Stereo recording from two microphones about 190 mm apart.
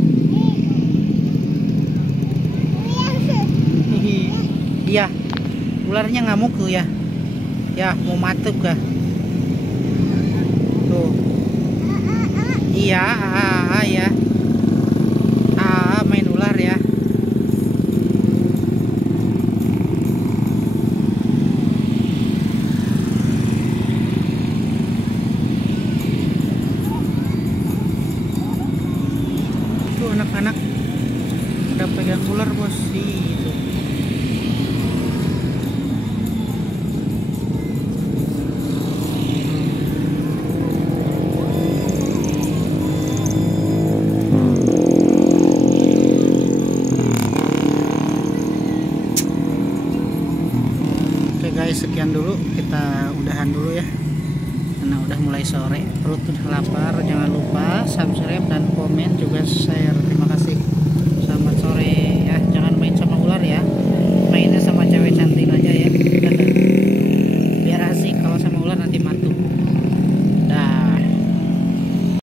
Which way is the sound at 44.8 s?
15° left (ahead or behind).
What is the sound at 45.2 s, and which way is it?
Wild animals, 30° left (ahead or behind).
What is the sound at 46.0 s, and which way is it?
Vehicle, 25° left (ahead or behind).